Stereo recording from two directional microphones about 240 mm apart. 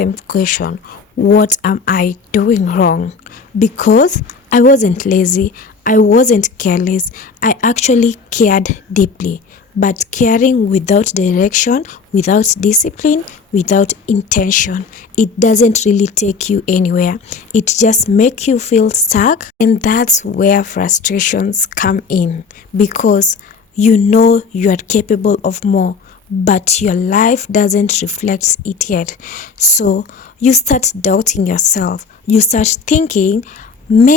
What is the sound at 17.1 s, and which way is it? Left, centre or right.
Speech, left.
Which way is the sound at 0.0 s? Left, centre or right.
Left.